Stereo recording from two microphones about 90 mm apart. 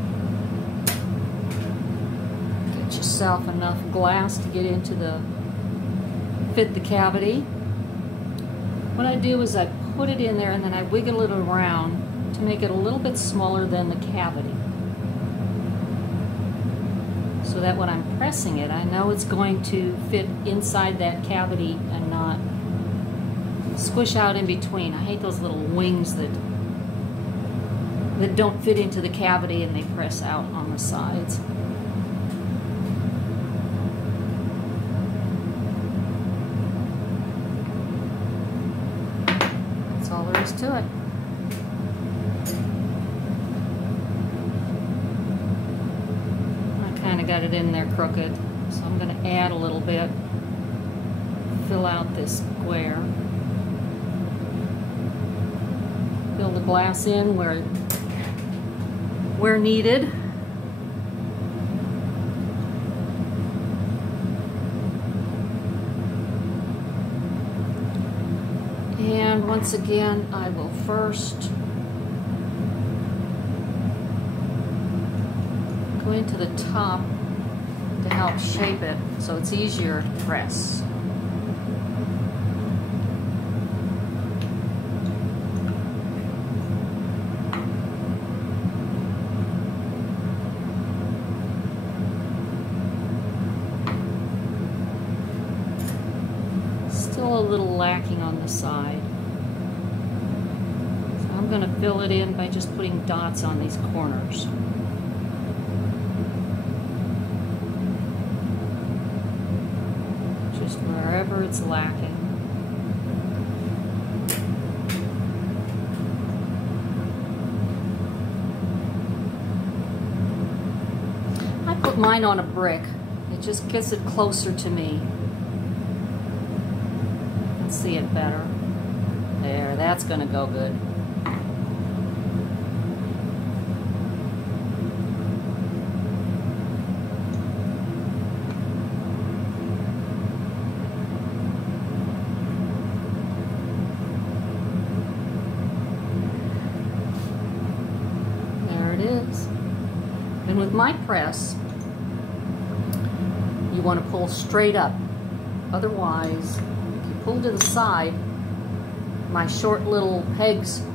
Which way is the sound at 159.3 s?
40° left (ahead or behind).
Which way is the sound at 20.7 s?
90° left.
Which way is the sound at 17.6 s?
90° left.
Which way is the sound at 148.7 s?
90° left.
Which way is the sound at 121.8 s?
45° left (ahead or behind).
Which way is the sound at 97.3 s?
90° left.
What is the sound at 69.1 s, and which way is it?
Speech, 85° left.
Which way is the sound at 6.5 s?
90° left.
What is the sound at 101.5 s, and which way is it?
Speech, 90° left.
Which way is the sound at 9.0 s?
90° left.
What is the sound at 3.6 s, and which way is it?
A woman's voice, 90° left.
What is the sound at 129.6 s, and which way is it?
Speech, 60° left (ahead or behind).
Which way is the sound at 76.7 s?
55° left (ahead or behind).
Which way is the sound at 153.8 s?
50° left (ahead or behind).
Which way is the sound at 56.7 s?
90° left.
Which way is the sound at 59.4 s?
15° left (ahead or behind).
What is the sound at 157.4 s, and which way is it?
Speech, 45° left (ahead or behind).